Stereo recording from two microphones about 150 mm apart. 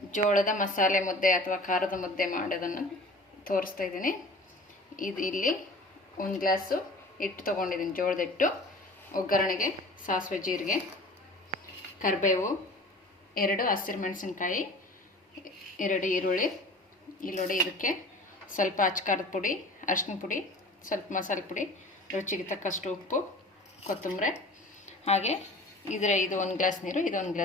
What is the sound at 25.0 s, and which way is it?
A woman's voice, 45° left (ahead or behind).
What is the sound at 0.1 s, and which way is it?
A woman's voice, 60° left (ahead or behind).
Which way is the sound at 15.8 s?
60° left (ahead or behind).